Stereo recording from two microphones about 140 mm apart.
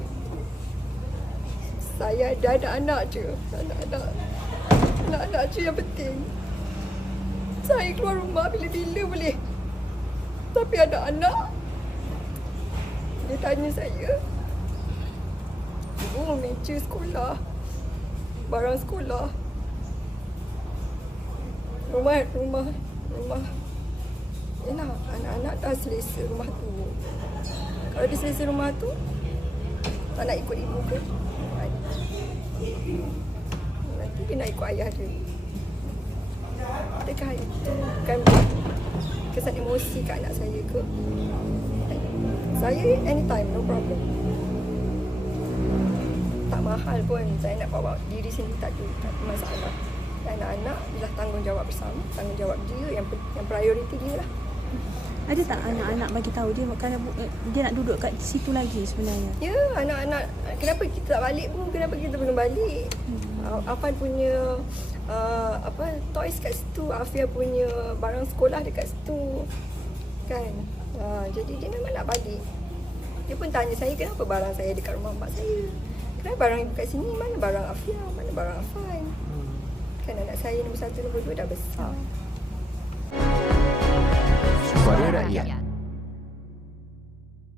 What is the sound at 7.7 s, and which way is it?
Speech, 5° right (ahead or behind).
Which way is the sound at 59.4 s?
Centre (ahead or behind).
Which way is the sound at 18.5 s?
Centre (ahead or behind).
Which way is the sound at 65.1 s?
Centre (ahead or behind).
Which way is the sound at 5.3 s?
5° right (ahead or behind).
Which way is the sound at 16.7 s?
Centre (ahead or behind).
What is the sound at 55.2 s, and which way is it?
A woman's voice, 20° right (ahead or behind).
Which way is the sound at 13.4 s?
Centre (ahead or behind).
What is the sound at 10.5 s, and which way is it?
Speech, centre (ahead or behind).